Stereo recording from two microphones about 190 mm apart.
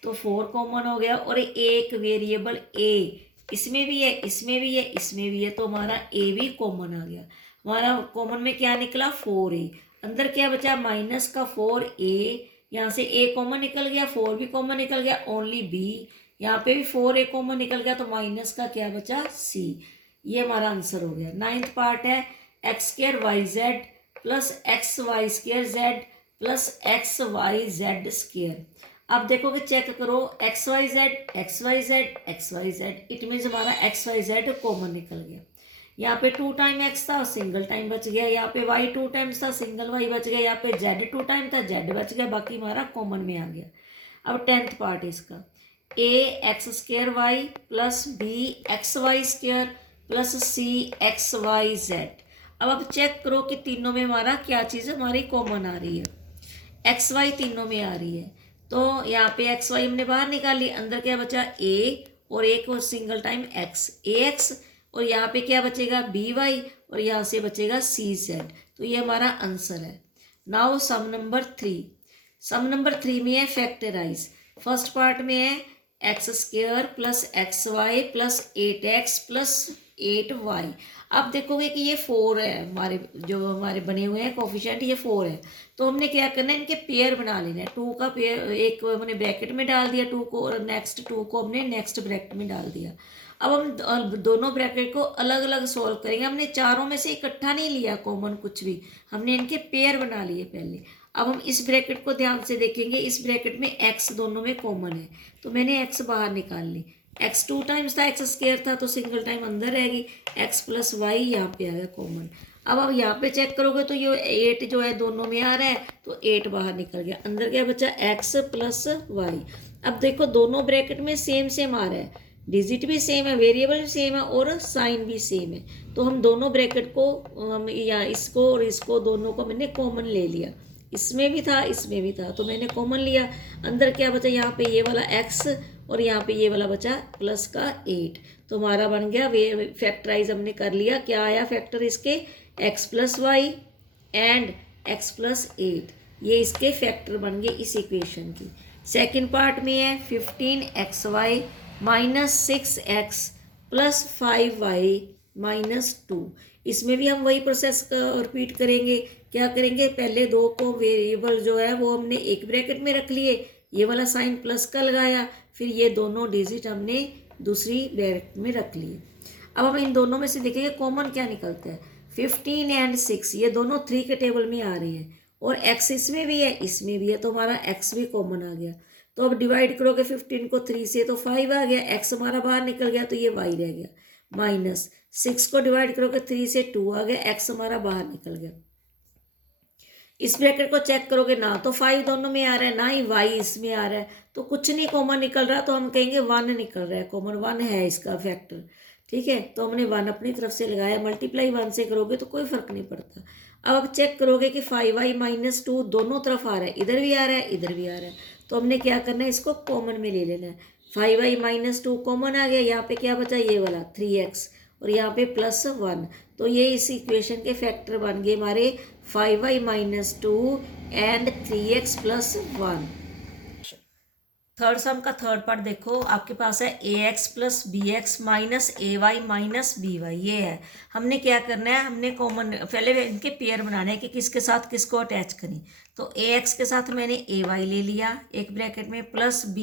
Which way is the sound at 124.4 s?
30° right (ahead or behind).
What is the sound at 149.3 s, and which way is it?
Speech, 45° right (ahead or behind).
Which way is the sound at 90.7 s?
25° right (ahead or behind).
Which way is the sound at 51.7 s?
60° right (ahead or behind).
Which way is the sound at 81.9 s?
50° right (ahead or behind).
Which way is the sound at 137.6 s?
55° right (ahead or behind).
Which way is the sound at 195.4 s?
45° right (ahead or behind).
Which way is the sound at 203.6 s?
45° right (ahead or behind).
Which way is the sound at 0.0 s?
60° right (ahead or behind).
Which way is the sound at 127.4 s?
45° right (ahead or behind).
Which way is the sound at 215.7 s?
45° right (ahead or behind).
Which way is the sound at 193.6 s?
45° right (ahead or behind).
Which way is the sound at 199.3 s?
45° right (ahead or behind).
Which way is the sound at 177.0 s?
50° right (ahead or behind).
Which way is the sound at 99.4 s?
20° right (ahead or behind).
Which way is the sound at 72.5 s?
50° right (ahead or behind).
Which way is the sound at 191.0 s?
50° right (ahead or behind).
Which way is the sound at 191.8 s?
45° right (ahead or behind).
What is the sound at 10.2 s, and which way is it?
Speech, 35° right (ahead or behind).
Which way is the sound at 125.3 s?
40° right (ahead or behind).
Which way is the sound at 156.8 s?
45° right (ahead or behind).